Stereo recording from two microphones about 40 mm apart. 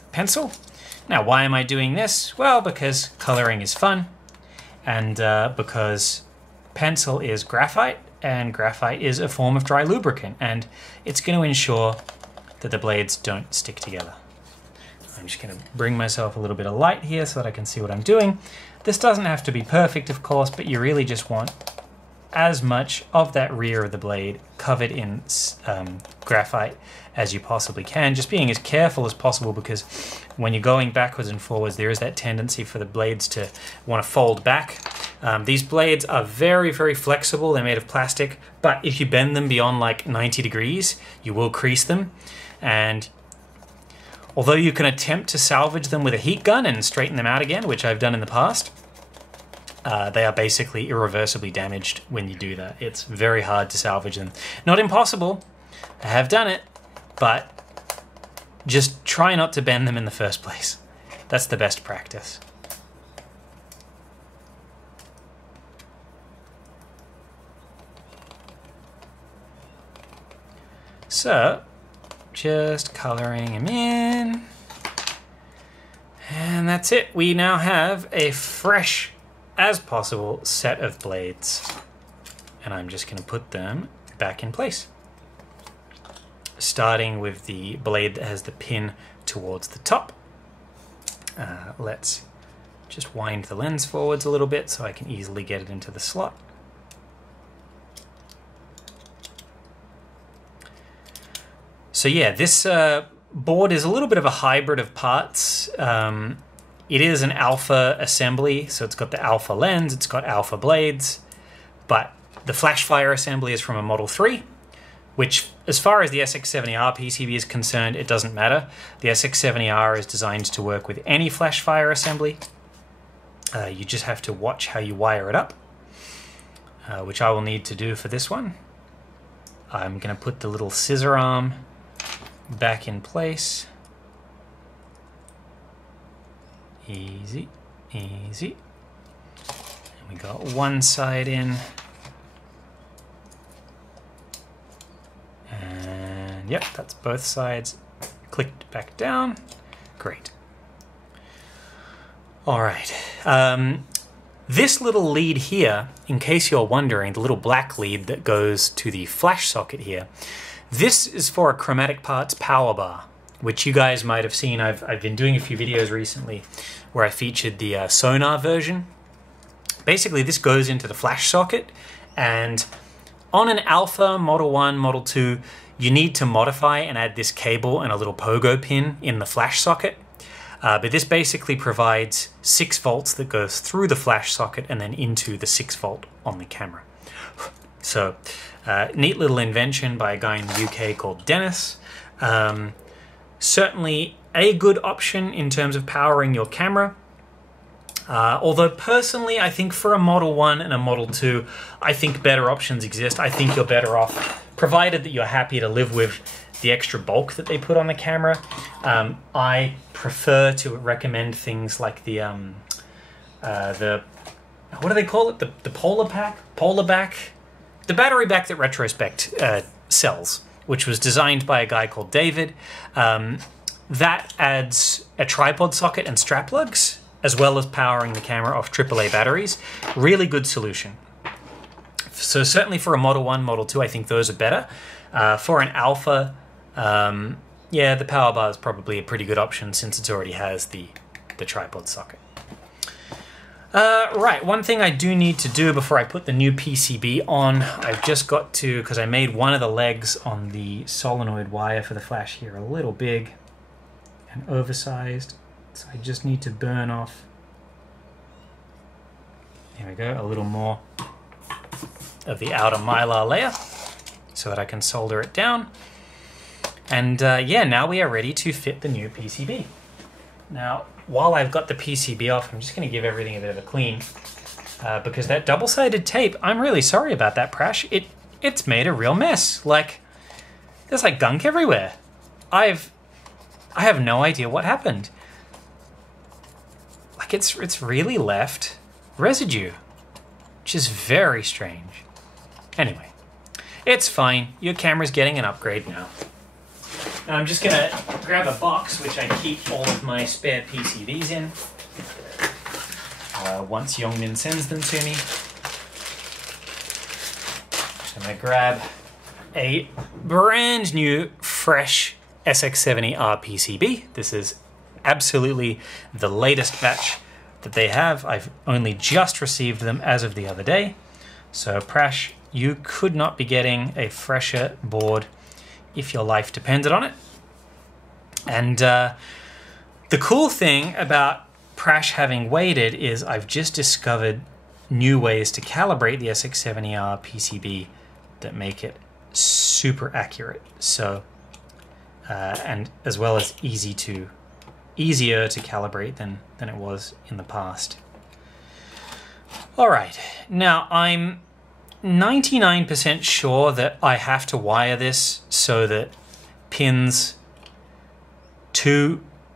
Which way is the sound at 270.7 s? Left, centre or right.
Left.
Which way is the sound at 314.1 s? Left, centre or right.
Centre.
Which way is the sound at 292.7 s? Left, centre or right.
Centre.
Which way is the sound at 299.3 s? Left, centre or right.
Right.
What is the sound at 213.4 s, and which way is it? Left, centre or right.
Speech, right.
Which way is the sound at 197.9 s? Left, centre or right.
Centre.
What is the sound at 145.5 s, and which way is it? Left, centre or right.
Music, centre.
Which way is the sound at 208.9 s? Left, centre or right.
Centre.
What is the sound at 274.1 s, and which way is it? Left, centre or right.
Speech, left.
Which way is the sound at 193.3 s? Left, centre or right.
Centre.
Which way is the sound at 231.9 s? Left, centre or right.
Centre.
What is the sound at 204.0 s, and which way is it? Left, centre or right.
Cutlery, left.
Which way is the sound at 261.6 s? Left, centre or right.
Left.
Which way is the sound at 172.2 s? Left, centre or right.
Centre.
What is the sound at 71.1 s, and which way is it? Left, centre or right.
Speech, centre.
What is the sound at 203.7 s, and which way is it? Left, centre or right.
Speech, left.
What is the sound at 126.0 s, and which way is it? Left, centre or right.
Snort, centre.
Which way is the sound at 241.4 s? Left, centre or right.
Centre.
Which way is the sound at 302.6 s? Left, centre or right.
Centre.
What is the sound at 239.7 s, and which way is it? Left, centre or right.
Speech, centre.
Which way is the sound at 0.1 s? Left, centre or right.
Centre.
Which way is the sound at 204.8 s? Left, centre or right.
Centre.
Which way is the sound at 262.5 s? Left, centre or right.
Centre.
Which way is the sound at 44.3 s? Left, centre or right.
Centre.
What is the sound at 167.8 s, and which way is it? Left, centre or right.
Speech, centre.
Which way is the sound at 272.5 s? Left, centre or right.
Left.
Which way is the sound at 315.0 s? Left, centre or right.
Centre.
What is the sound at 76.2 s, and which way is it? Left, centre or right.
Speech, centre.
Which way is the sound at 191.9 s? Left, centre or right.
Centre.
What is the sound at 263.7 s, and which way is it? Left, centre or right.
Speech, centre.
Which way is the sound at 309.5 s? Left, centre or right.
Right.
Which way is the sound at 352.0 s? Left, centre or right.
Centre.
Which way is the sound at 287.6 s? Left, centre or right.
Centre.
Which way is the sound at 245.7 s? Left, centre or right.
Centre.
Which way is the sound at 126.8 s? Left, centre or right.
Centre.